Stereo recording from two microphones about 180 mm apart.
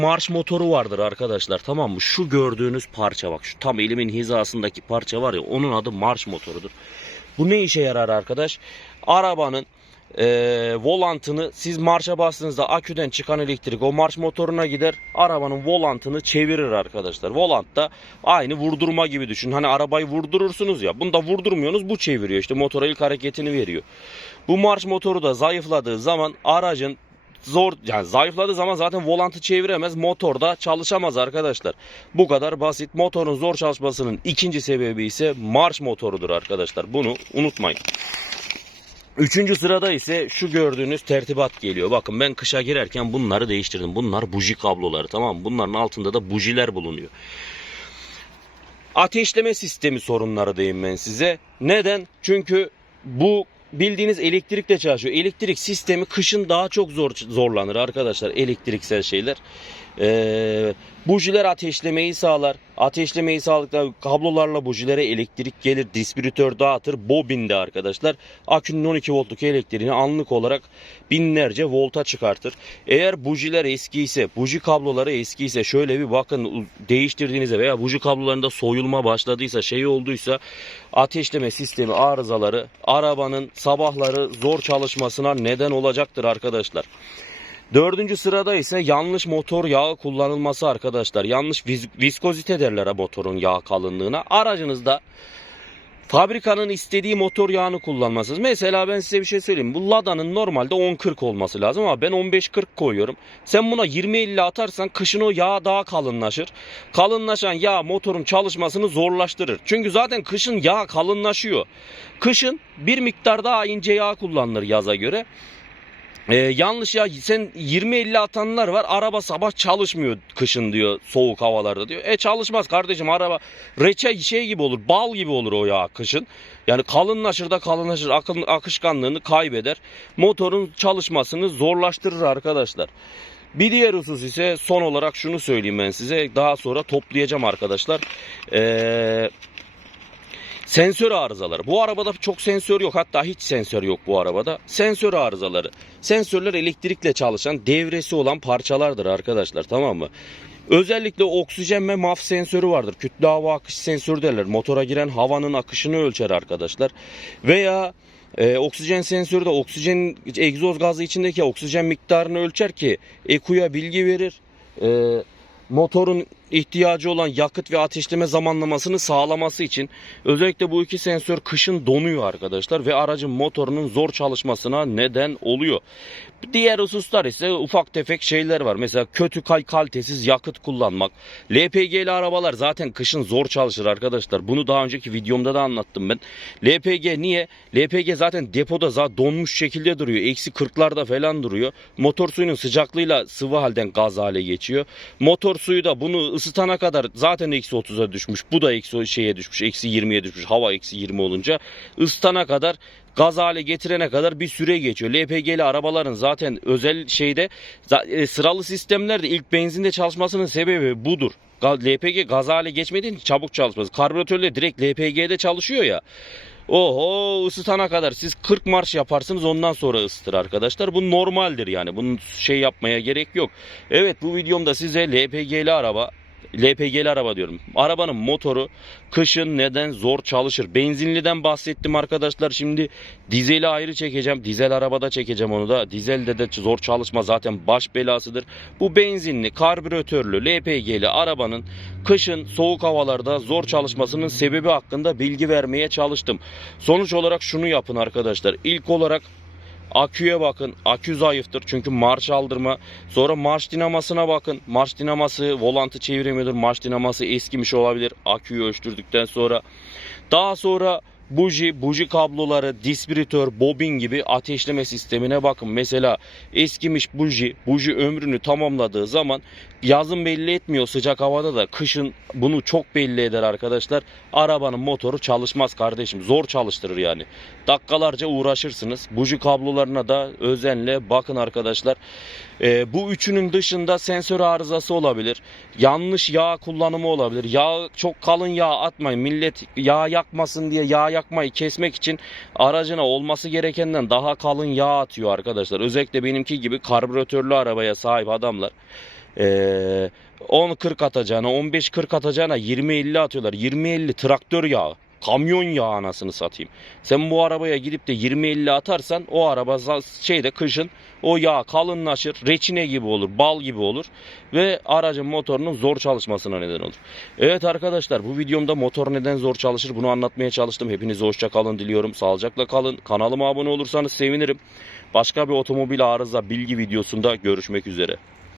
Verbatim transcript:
marş motoru vardır arkadaşlar, tamam mı? Şu gördüğünüz parça, bak şu tam elimin hizasındaki parça var ya, onun adı marş motorudur. Bu ne işe yarar arkadaş? Arabanın e, volantını siz marşa bastığınızda aküden çıkan elektrik o marş motoruna gider. Arabanın volantını çevirir arkadaşlar. Volant da aynı vurdurma gibi düşün. Hani arabayı vurdurursunuz ya, bunu da vurdurmuyorsunuz, bu çeviriyor. İşte motora ilk hareketini veriyor. Bu marş motoru da zayıfladığı zaman aracın zor, yani zayıfladığı zaman zaten volantı çeviremez, motor da çalışamaz arkadaşlar. Bu kadar basit. Motorun zor çalışmasının ikinci sebebi ise marş motorudur arkadaşlar. Bunu unutmayın. Üçüncü sırada ise şu gördüğünüz tertibat geliyor. Bakın ben kışa girerken bunları değiştirdim. Bunlar buji kabloları, tamam mı? Bunların altında da bujiler bulunuyor. Ateşleme sistemi sorunları diyeyim ben size. Neden? Çünkü bu bildiğiniz elektrikle çalışıyor. Elektrik sistemi kışın daha çok zor zorlanır arkadaşlar, elektriksel şeyler. Ee, bujiler ateşlemeyi sağlar. Ateşlemeyi sağladıktan kablolarla bujilere elektrik gelir. Distribütör dağıtır. Bobinde arkadaşlar akünün on iki voltluk elektriğini anlık olarak binlerce volta çıkartır. Eğer bujiler eskiyse, buji kabloları eskiyse, şöyle bir bakın değiştirdiğinizde veya buji kablolarında soyulma başladıysa, şey olduysa, ateşleme sistemi arızaları arabanın sabahları zor çalışmasına neden olacaktır arkadaşlar. Dördüncü sırada ise yanlış motor yağı kullanılması arkadaşlar. Yanlış viskozite derler motorun yağ kalınlığına. Aracınızda fabrikanın istediği motor yağını kullanmasınız. Mesela ben size bir şey söyleyeyim. Bu Lada'nın normalde on kırk olması lazım ama ben on beş kırk koyuyorum. Sen buna yirmi elli atarsan kışın o yağ daha kalınlaşır. Kalınlaşan yağ motorun çalışmasını zorlaştırır. Çünkü zaten kışın yağ kalınlaşıyor. Kışın bir miktar daha ince yağ kullanılır yaza göre. Ee, yanlış ya, sen yirmi elli atanlar var, araba sabah çalışmıyor kışın diyor, soğuk havalarda diyor. E çalışmaz kardeşim, araba reçel şey gibi olur, bal gibi olur o yağ kışın. Yani kalınlaşır da kalınlaşır, akın, akışkanlığını kaybeder. Motorun çalışmasını zorlaştırır arkadaşlar. Bir diğer husus ise son olarak şunu söyleyeyim ben size, daha sonra toplayacağım arkadaşlar. Eee... Sensör arızaları. Bu arabada çok sensör yok. Hatta hiç sensör yok bu arabada. Sensör arızaları. Sensörler elektrikle çalışan, devresi olan parçalardır arkadaşlar, tamam mı? Özellikle oksijen ve M A F sensörü vardır. Kütle hava akış sensörü derler. Motora giren havanın akışını ölçer arkadaşlar. Veya e, oksijen sensörü de oksijen, egzoz gazı içindeki oksijen miktarını ölçer ki E K U'ya bilgi verir. e, motorun ihtiyacı olan yakıt ve ateşleme zamanlamasını sağlaması için özellikle bu iki sensör kışın donuyor arkadaşlar ve aracın motorunun zor çalışmasına neden oluyor. Diğer hususlar ise ufak tefek şeyler var. Mesela kötü kalitesiz yakıt kullanmak. L P G'li arabalar zaten kışın zor çalışır arkadaşlar. Bunu daha önceki videomda da anlattım ben. L P G niye? L P G zaten depoda zaten donmuş şekilde duruyor. Eksi kırklarda falan duruyor. Motor suyunun sıcaklığıyla sıvı halden gaz hale geçiyor. Motor suyu da bunu ısıtana kadar zaten eksi otuza düşmüş. Bu da eksi şeye düşmüş. Eksi yirmiye düşmüş. Hava eksi yirmi olunca ısıtana kadar, gaz hale getirene kadar bir süre geçiyor. L P G'li arabaların zaten özel şeyde sıralı sistemlerde ilk benzinde çalışmasının sebebi budur. L P G gaz hale geçmediği için çabuk çalışmaz. Karbüratörle direkt L P G'de çalışıyor ya. Oho, ısıtana kadar siz kırk marş yaparsınız, ondan sonra ısıtır arkadaşlar. Bu normaldir yani. Bunun şey yapmaya gerek yok. Evet, bu videomda size L P G'li araba L P G'li araba diyorum. Arabanın motoru kışın neden zor çalışır? Benzinliden bahsettim arkadaşlar. Şimdi dizeli ayrı çekeceğim. Dizel arabada çekeceğim onu da. Dizelde de zor çalışma zaten baş belasıdır. Bu benzinli, karbüratörlü, L P G'li arabanın kışın soğuk havalarda zor çalışmasının sebebi hakkında bilgi vermeye çalıştım. Sonuç olarak şunu yapın arkadaşlar. İlk olarak aküye bakın. Akü zayıftır çünkü marş aldırma. Sonra marş dinamasına bakın. Marş dinaması volantı çeviremiyordur. Marş dinaması eskimiş olabilir. Aküyü ölçtürdükten sonra. Daha sonra buji, buji kabloları, dispiratör, bobin gibi ateşleme sistemine bakın. Mesela eskimiş buji, buji ömrünü tamamladığı zaman yazın belli etmiyor, sıcak havada da kışın bunu çok belli eder arkadaşlar. Arabanın motoru çalışmaz kardeşim, zor çalıştırır yani. Dakikalarca uğraşırsınız. Buji kablolarına da özenle bakın arkadaşlar. Ee, bu üçünün dışında sensör arızası olabilir. Yanlış yağ kullanımı olabilir. Yağ, çok kalın yağ atmayın. Millet yağ yakmasın diye yağ yakmayı kesmek için aracına olması gerekenden daha kalın yağ atıyor arkadaşlar. Özellikle benimki gibi karbüratörlü arabaya sahip adamlar Ee, on kırk atacağına, on beş kırk atacağına yirmi elli atıyorlar. yirmi elli traktör yağı, kamyon yağı anasını satayım. Sen bu arabaya gidip de yirmi elli atarsan o araba şeyde kışın o yağ kalınlaşır, reçine gibi olur, bal gibi olur ve aracın motorunun zor çalışmasına neden olur. Evet arkadaşlar, bu videomda motor neden zor çalışır bunu anlatmaya çalıştım. Hepinize hoşça kalın diliyorum. Sağlıcakla kalın. Kanalıma abone olursanız sevinirim. Başka bir otomobil arıza bilgi videosunda görüşmek üzere.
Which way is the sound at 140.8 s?
5° left (ahead or behind).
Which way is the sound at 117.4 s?
5° left (ahead or behind).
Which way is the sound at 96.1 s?
5° left (ahead or behind).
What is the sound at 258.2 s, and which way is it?
A man's voice, 5° left (ahead or behind).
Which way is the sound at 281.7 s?
5° left (ahead or behind).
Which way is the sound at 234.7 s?
5° left (ahead or behind).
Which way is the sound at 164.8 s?
25° left (ahead or behind).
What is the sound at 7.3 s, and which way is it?
Speech, 20° right (ahead or behind).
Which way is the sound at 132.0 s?
20° left (ahead or behind).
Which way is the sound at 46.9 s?
Centre (ahead or behind).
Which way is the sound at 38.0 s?
15° left (ahead or behind).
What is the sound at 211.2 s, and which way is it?
Speech, 5° left (ahead or behind).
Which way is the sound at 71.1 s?
5° right (ahead or behind).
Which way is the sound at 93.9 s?
5° left (ahead or behind).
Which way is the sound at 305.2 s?
Centre (ahead or behind).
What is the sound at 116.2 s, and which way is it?
A man's voice, 10° left (ahead or behind).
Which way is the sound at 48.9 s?
Centre (ahead or behind).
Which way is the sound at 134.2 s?
10° left (ahead or behind).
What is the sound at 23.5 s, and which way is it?
Speech, 10° left (ahead or behind).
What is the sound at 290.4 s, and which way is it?
Speech, 20° left (ahead or behind).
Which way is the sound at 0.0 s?
Centre (ahead or behind).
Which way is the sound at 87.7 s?
20° left (ahead or behind).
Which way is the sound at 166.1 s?
Centre (ahead or behind).